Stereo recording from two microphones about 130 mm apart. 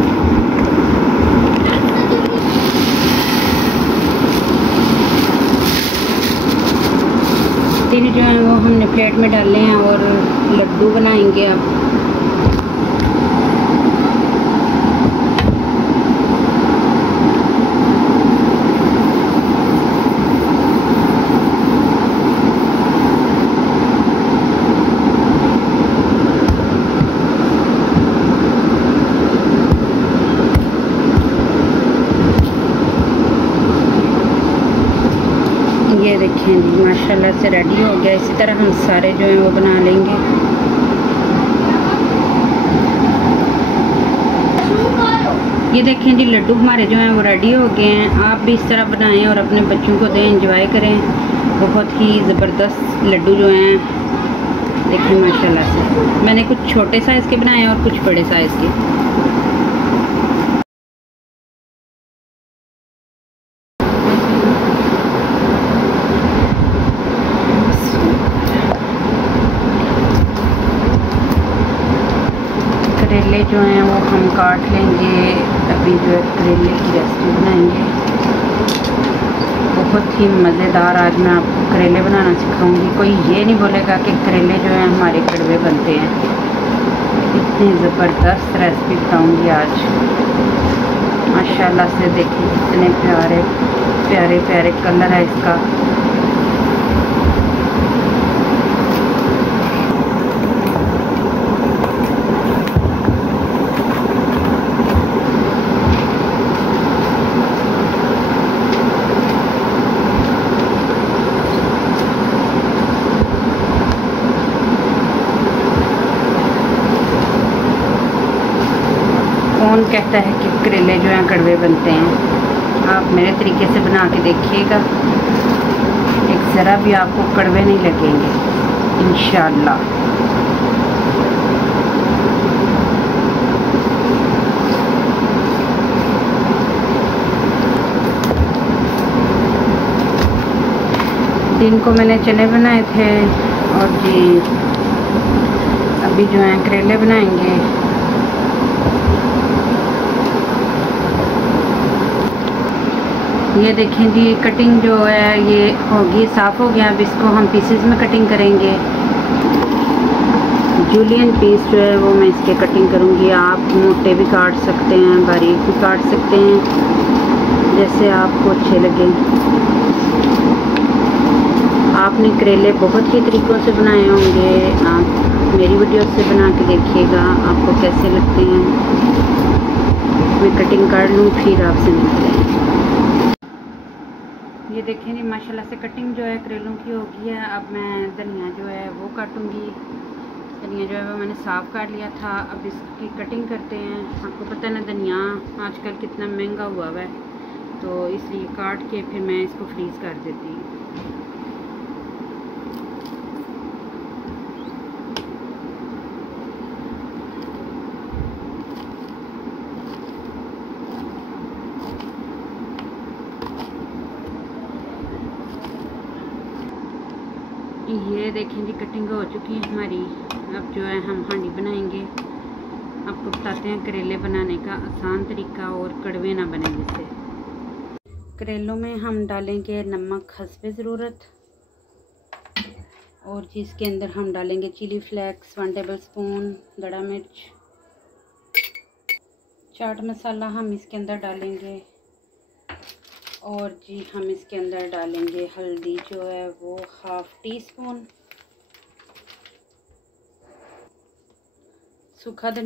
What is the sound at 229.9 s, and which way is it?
Speech, 35° left (ahead or behind).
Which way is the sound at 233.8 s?
40° left (ahead or behind).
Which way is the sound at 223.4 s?
10° left (ahead or behind).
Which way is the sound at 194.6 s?
5° right (ahead or behind).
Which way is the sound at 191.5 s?
Centre (ahead or behind).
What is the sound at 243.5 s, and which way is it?
A woman's voice, 55° left (ahead or behind).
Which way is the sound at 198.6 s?
Centre (ahead or behind).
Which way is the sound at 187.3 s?
15° left (ahead or behind).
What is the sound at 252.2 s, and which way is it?
A woman's voice, 35° left (ahead or behind).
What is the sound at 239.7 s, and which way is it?
A woman's voice, 55° left (ahead or behind).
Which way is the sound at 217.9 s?
5° left (ahead or behind).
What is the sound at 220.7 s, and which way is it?
Speech, centre (ahead or behind).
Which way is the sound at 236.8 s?
35° left (ahead or behind).